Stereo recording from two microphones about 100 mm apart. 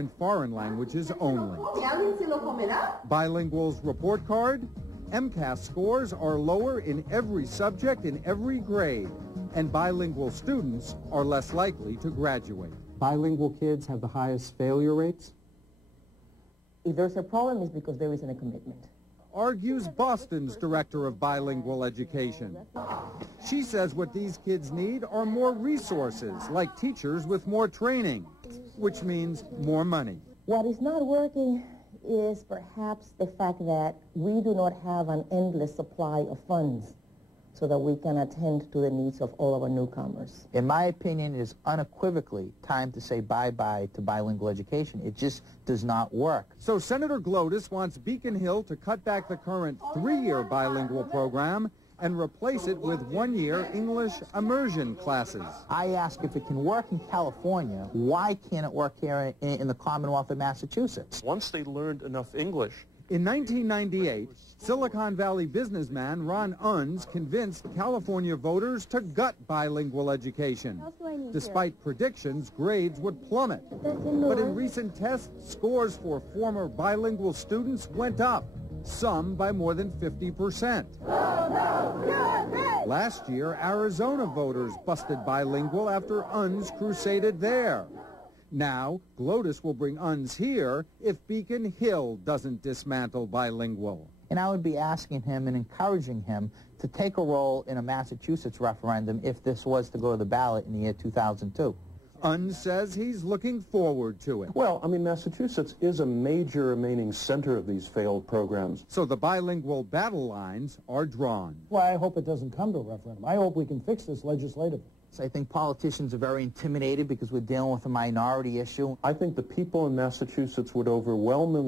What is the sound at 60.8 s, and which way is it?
Speech, 35° right (ahead or behind).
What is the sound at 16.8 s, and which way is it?
Speech, 35° right (ahead or behind).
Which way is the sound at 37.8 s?
40° right (ahead or behind).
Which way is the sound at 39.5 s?
55° right (ahead or behind).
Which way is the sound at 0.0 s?
40° right (ahead or behind).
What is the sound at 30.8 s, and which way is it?
Speech, 55° right (ahead or behind).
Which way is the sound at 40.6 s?
35° right (ahead or behind).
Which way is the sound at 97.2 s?
55° right (ahead or behind).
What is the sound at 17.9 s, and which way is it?
Speech, 35° right (ahead or behind).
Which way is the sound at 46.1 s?
50° right (ahead or behind).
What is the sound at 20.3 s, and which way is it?
Speech, 35° right (ahead or behind).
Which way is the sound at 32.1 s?
40° right (ahead or behind).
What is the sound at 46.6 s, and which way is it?
Speech, 35° right (ahead or behind).